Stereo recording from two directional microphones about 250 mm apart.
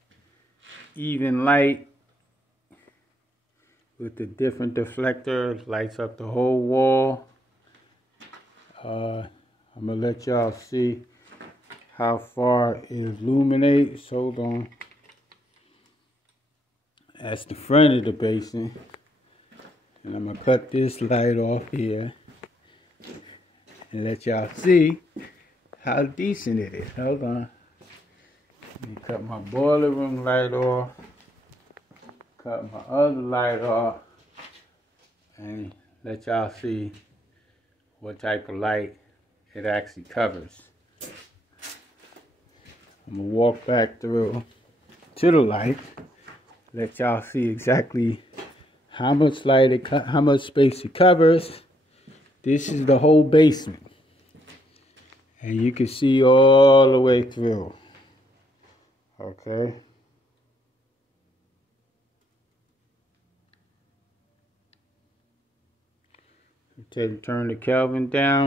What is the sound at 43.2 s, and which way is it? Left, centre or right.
Speech, left.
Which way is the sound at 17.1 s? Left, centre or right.
Centre.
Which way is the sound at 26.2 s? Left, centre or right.
Left.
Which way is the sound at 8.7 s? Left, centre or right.
Left.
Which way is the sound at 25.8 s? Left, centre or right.
Left.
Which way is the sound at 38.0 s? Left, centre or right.
Centre.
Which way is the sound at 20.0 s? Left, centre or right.
Left.